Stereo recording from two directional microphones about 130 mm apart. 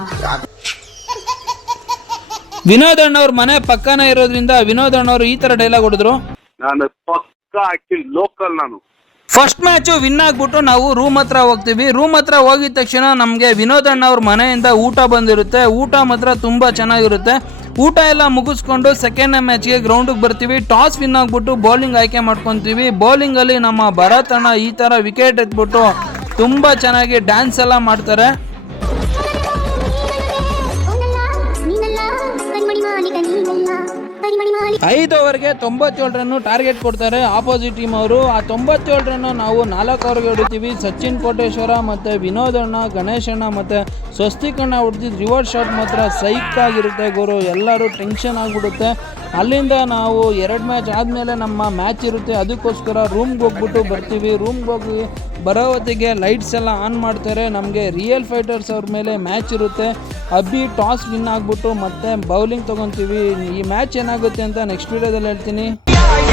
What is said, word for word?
ವಿನೋದ್ ಅಣ್ಣವ್ರ ಮನೆ ಪಕ್ಕನೇ ಇರೋದ್ರಿಂದ ವಿನೋದ್ ಅಣ್ಣವ್ರು ಈ ತರ ಡೈಲಾಗ್ ಹೊಡೆದ್ರು. ನಾನು ಪಕ್ಕ ಆಕ್ಚುಲಿ ಲೋಕಲ್. ನಾನು ಫಸ್ಟ್ ಮ್ಯಾಚ್ ವಿನ್ ಆಗ್ಬಿಟ್ಟು ನಾವು ರೂಮ್ ಹತ್ರ ಹೋಗ್ತೀವಿ. ರೂಮ್ ಹತ್ರ ಹೋಗಿದ ತಕ್ಷಣ ನಮ್ಗೆ ವಿನೋದ್ ಅಣ್ಣವ್ರ ಮನೆಯಿಂದ ಊಟ ಬಂದಿರುತ್ತೆ. ಊಟ ಮಾತ್ರ ತುಂಬಾ ಚೆನ್ನಾಗಿರುತ್ತೆ. ಊಟ ಎಲ್ಲ ಮುಗಿಸ್ಕೊಂಡು ಸೆಕೆಂಡ್ ಮ್ಯಾಚ್ಗೆ ಗ್ರೌಂಡ್ಗೆ ಬರ್ತೀವಿ. ಟಾಸ್ ವಿನ್ ಆಗ್ಬಿಟ್ಟು ಬೌಲಿಂಗ್ ಆಯ್ಕೆ ಮಾಡ್ಕೊಂತೀವಿ. ಬೌಲಿಂಗ್ ಅಲ್ಲಿ ನಮ್ಮ ಭರತ್ ಅಣ್ಣ ಈ ತರ ವಿಕೆಟ್ ಎತ್ಬಿಟ್ಟು ತುಂಬಾ ಚೆನ್ನಾಗಿ ಡ್ಯಾನ್ಸ್ ಎಲ್ಲ ಮಾಡ್ತಾರೆ. ಐದು ಓವರ್ಗೆ ತೊಂಬತ್ತೇಳು ರನ್ ಟಾರ್ಗೆಟ್ ಕೊಡ್ತಾರೆ ಆಪೋಸಿಟ್ ಟೀಮ್ ಅವರು. ಆ ತೊಂಬತ್ತೇಳು ರನ್ ನಾವು ನಾಲ್ಕು ಓವರ್ಗೆ ಹೊಡಿತೀವಿ. ಸಚಿನ್ ಕೋಟೇಶ್ವರ ಮತ್ತೆ ವಿನೋದ್ ಅಣ್ಣ, ಗಣೇಶ್ ಅಣ್ಣ ಮತ್ತೆ ಸ್ವಸ್ತಿಕ್ ಅಣ್ಣ ಹೊಡೆದಿದ್ದು ರಿವರ್ಸ್ ಶಾಟ್ ಮಾತ್ರ ಸೈಕ್ ಆಗಿರುತ್ತೆ ಗುರು. ಎಲ್ಲರೂ ಟೆನ್ಷನ್ ಆಗಿಬಿಡುತ್ತೆ. ಅಲ್ಲಿಂದ ನಾವು ಎರಡು ಮ್ಯಾಚ್ ಆದಮೇಲೆ ನಮ್ಮ ಮ್ಯಾಚ್ ಇರುತ್ತೆ. ಅದಕ್ಕೋಸ್ಕರ ರೂಮ್ಗೆ ಹೋಗ್ಬಿಟ್ಟು ಬರ್ತೀವಿ. ರೂಮ್ಗೆ ಹೋಗಿ ಬರೋ ಹೊತ್ತಿಗೆ ಲೈಟ್ಸ್ ಎಲ್ಲ ಆನ್ ಮಾಡ್ತಾರೆ. ನಮಗೆ ರಿಯಲ್ ಫೈಟರ್ಸ್ ಅವ್ರ ಮೇಲೆ ಮ್ಯಾಚ್ ಇರುತ್ತೆ. ಅಬ್ಬಿ ಟಾಸ್ ವಿನ್ ಆಗಿಬಿಟ್ಟು ಮತ್ತೆ ಬೌಲಿಂಗ್ ತೊಗೊತೀವಿ. ಈ ಮ್ಯಾಚ್ ಏನಾಗುತ್ತೆ ಅಂತ ನೆಕ್ಸ್ಟ್ ವಿಡಿಯೋದಲ್ಲಿ ಹೇಳ್ತೀನಿ.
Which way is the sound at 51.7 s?
40° left (ahead or behind).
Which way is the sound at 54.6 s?
30° left (ahead or behind).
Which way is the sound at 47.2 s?
60° left (ahead or behind).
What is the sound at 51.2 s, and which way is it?
Speech, 30° left (ahead or behind).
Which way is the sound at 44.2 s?
50° left (ahead or behind).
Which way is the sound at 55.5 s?
45° left (ahead or behind).